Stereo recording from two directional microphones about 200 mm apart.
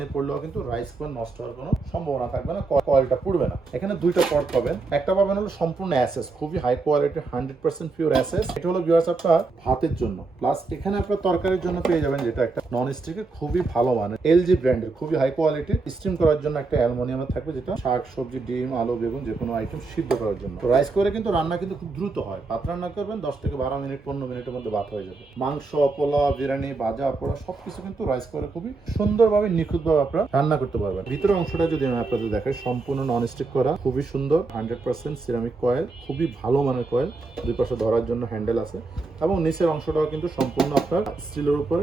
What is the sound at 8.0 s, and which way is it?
Speech, centre (ahead or behind).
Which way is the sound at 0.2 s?
Centre (ahead or behind).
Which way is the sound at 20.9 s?
Centre (ahead or behind).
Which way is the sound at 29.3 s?
Centre (ahead or behind).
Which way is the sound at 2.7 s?
Centre (ahead or behind).